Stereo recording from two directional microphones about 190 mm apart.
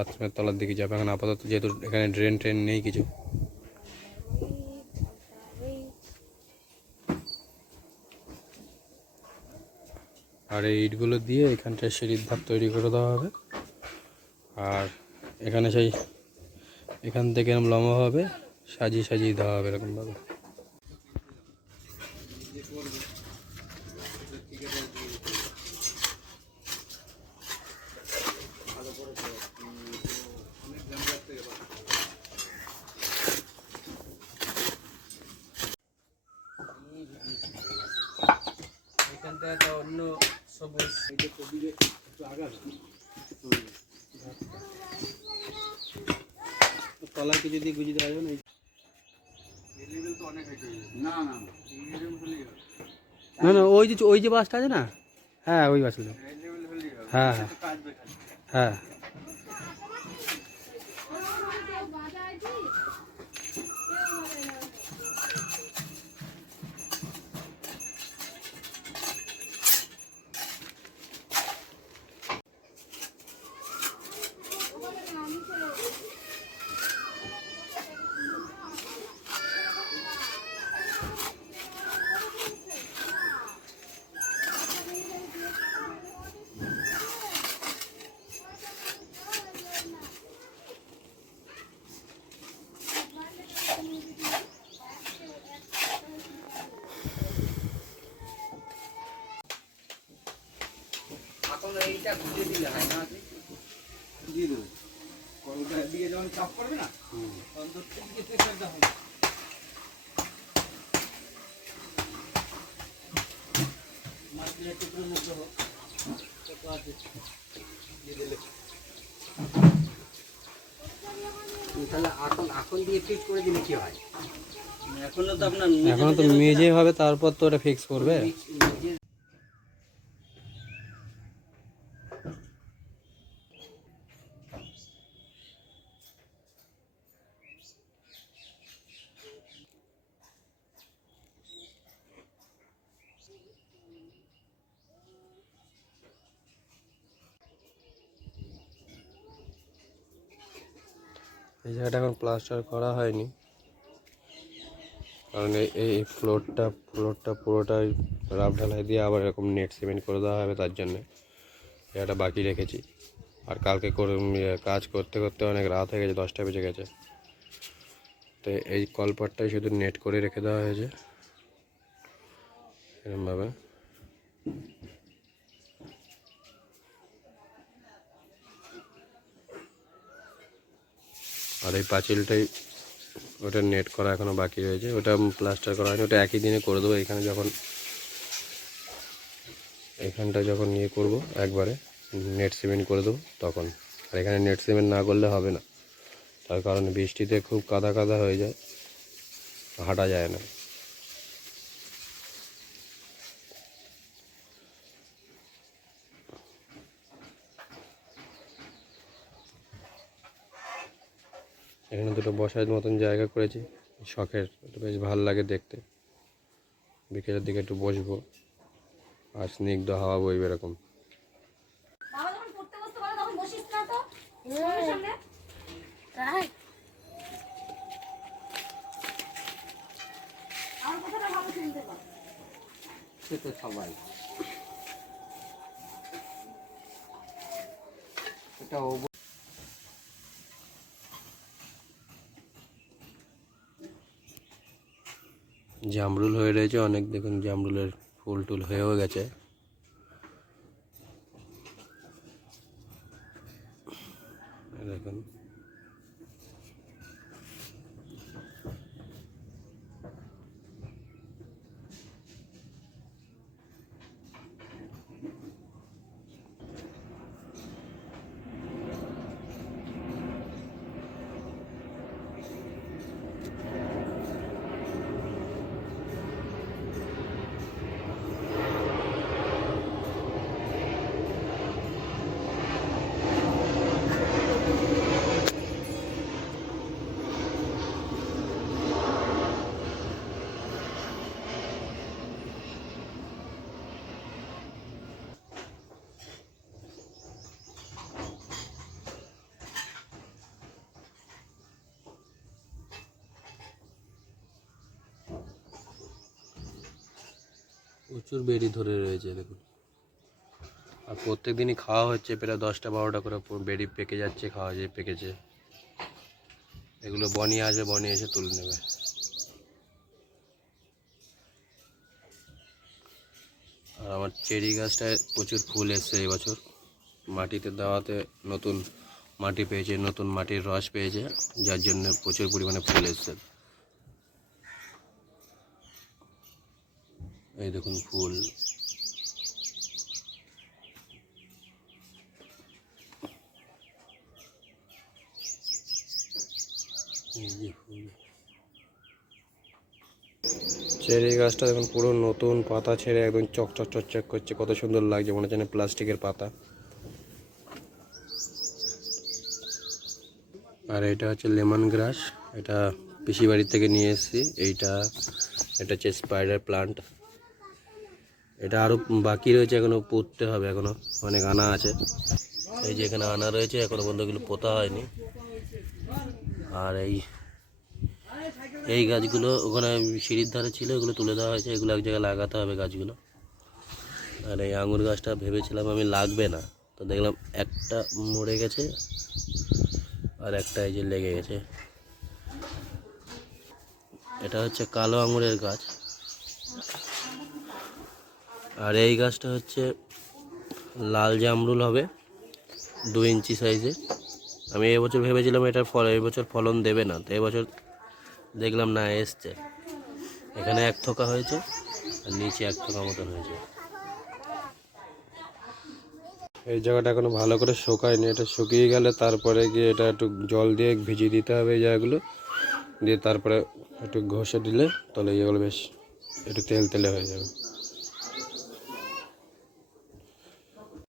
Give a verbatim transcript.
বাথরুমের তলার দিকে যাবে এখন আপাতত, যেহেতু এখানে ড্রেন ট্রেন নেই কিছু। আর এই ইটগুলো দিয়ে এখানটায় সিঁড়ির ধাপ তৈরি করে দেওয়া হবে। আর এখানে সেই এখান থেকে এরকম লম্বা হবে, সাজিয়ে সাজিয়ে দেওয়া হবে এরকমভাবে। এখানটা একটা অন্য সবুজ একটু আগাবে, তলাকে যদি বুঝে দেওয়া যাবে না, না না না না ওই যে ওই যে বাসটা আছে না, হ্যাঁ ওই বাসগুলো, হ্যাঁ হ্যাঁ হ্যাঁ এইটা ঘুরে দিলে হয় না, দিয়ে দেবে কলকাতার দিকে যখন চাপ করবে না, তখন তোর দিকে প্রেসারটা হবে। মাছগুলো টুকরো মুখো হোক, কত আছে দিয়ে দিলে তাহলে এখন এখন দিয়ে ফিক্স করে দিলে কি হয়? এখনো তো আপনার এখনো তো মেজে হবে, তারপর তো ওটা ফিক্স করবে। এই জায়গাটা এখন প্লাস্টার করা হয়নি, কারণ এই ফ্লোরটা ফ্লোরটা পুরোটাই রাফ ঢালাই দিয়ে আবার এরকম নেট সিমেন্ট করে দেওয়া হবে, তার জন্যে এটা বাকি রেখেছি। আর কালকে করে কাজ করতে করতে অনেক রাত হয়ে গেছে, দশটা বেজে গেছে, তো এই কলপাটটাই শুধু নেট করে রেখে দেওয়া হয়েছে এরকমভাবে। আর এই পাঁচিলটাই ওটা নেট করা এখনও বাকি রয়েছে, ওটা প্লাস্টার করা হয়নি, ওটা একই দিনে করে দেবো। এখানে যখন এখানটা যখন ইয়ে করবো একবারে নেট সিমেন্ট করে দেবো তখন। আর এখানে নেট সিমেন্ট না করলে হবে না, তার কারণে বৃষ্টিতে খুব কাদা কাদা হয়ে যায়, হাঁটা যায় না। এখানে দুটো বসার মতন জায়গা করেছি, শখের, বেশ ভালো লাগে দেখতে। বিকেলের দিকে একটু বসবো আর স্নিগ্ধ হাওয়া বইবে এরকম। সবাই এটা জামরুল হয়ে রয়েছে অনেক, দেখুন জামরুলের ফুল টুল হয়েও গেছে। দেখুন প্রচুর বেরি ধরে রয়েছে দেখুন, আর প্রত্যেক দিনই খাওয়া হচ্ছে, প্রায় দশটা বারোটা করে বেরি পেকে যাচ্ছে, খাওয়া যায় পেকেছে। এগুলো বনিয়ে আসবে, বনিয়ে এসে তুলে নেবে। আর আমার চেরি গাছটায় প্রচুর ফুল এসছে এবছর, মাটিতে দেওয়াতে নতুন মাটি পেয়েছে, নতুন মাটির রস পেয়েছে, যার জন্য প্রচুর পরিমাণে ফুল এসছে। এই দেখুন ফুল, চেরি গাছটা দেখুন পুরো নতুন পাতা ছেড়ে একদম চকচক চকচক করছে, কত সুন্দর লাগছে, মনে হচ্ছে প্লাস্টিকের পাতা। আর এটা হচ্ছে লেমন গ্রাস, এটা পিসি বাড়ি থেকে নিয়ে এসেছি। এইটা এটা হচ্ছে স্পাইডার প্লান্ট, এটা আরও বাকি রয়েছে, এখনও পুঁততে হবে, এখনও অনেক আনা আছে। এই যে এখানে আনা রয়েছে, এখনও পর্যন্ত এগুলো পোতা হয়নি। আর এই এই গাছগুলো ওখানে সিঁড়ির ধারে ছিল, এগুলো তুলে দেওয়া হয়েছে, এগুলো এক জায়গায় লাগাতে হবে গাছগুলো। আর এই আঙুর গাছটা ভেবেছিলাম আমি লাগবে না, তো দেখলাম একটা মরে গেছে আর একটা এই যে লেগে গেছে। এটা হচ্ছে কালো আঙুরের গাছ। আর এই গাছটা হচ্ছে লাল জামরুল হবে, দু ইঞ্চি সাইজের। আমি এবছর ভেবেছিলাম এটার ফল এবছর ফলন দেবে না, তো এবছর দেখলাম না এসছে। এখানে এক থোকা হয়েছে আর নিচে এক থোকা মতন হয়েছে। এই জায়গাটা এখনো ভালো করে শুকায়নি, এটা শুকিয়ে গেলে তারপরে গিয়ে এটা একটু জল দিয়ে ভিজিয়ে দিতে হবে এই জায়গাগুলো, দিয়ে তারপরে একটু ঘষে দিলে তাহলে এগুলো বেশ একটু তেল তেলে হয়ে যাবে।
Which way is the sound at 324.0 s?
Centre (ahead or behind).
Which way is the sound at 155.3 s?
Centre (ahead or behind).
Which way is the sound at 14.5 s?
Centre (ahead or behind).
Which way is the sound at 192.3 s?
Centre (ahead or behind).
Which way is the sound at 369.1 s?
5° right (ahead or behind).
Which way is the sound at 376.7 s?
10° left (ahead or behind).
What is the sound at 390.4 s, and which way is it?
Speech, centre (ahead or behind).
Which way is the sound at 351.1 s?
Centre (ahead or behind).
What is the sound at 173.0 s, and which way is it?
Speech, 5° left (ahead or behind).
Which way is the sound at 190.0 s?
Centre (ahead or behind).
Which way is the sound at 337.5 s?
5° left (ahead or behind).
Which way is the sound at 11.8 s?
Centre (ahead or behind).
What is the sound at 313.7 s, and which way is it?
Speech, 5° left (ahead or behind).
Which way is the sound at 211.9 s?
5° left (ahead or behind).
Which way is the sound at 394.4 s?
Centre (ahead or behind).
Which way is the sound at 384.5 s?
Centre (ahead or behind).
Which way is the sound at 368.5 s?
15° right (ahead or behind).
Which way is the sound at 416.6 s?
Centre (ahead or behind).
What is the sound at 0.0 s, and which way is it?
Speech, centre (ahead or behind).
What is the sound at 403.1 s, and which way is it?
Speech, centre (ahead or behind).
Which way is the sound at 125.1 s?
Centre (ahead or behind).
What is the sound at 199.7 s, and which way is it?
Speech, centre (ahead or behind).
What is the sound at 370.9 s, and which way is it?
Speech, 15° right (ahead or behind).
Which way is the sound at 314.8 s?
5° left (ahead or behind).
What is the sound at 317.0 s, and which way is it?
Speech, 5° left (ahead or behind).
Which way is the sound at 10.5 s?
5° right (ahead or behind).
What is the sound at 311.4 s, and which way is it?
Speech, 5° left (ahead or behind).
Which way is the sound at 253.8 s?
Centre (ahead or behind).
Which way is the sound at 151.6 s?
Centre (ahead or behind).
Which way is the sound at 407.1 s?
5° left (ahead or behind).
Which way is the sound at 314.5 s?
15° right (ahead or behind).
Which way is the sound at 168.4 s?
Centre (ahead or behind).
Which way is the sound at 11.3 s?
15° left (ahead or behind).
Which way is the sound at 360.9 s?
5° right (ahead or behind).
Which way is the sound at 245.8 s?
Centre (ahead or behind).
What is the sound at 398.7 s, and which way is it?
Speech, centre (ahead or behind).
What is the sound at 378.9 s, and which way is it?
Speech, 5° right (ahead or behind).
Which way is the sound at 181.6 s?
10° left (ahead or behind).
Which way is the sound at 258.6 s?
20° left (ahead or behind).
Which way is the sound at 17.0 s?
Centre (ahead or behind).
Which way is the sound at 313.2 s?
10° right (ahead or behind).